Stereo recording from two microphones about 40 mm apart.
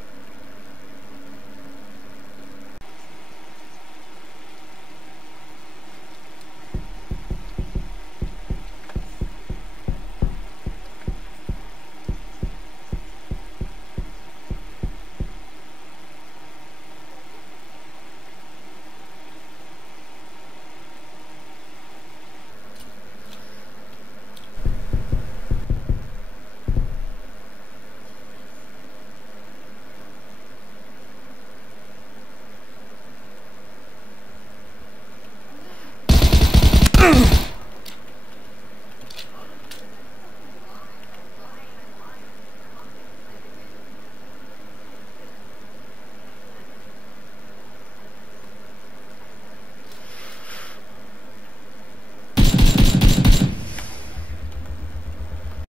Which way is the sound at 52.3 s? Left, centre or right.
Centre.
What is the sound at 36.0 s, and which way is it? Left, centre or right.
Music, centre.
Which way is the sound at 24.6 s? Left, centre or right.
Left.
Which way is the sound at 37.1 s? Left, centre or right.
Centre.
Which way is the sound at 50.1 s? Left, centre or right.
Left.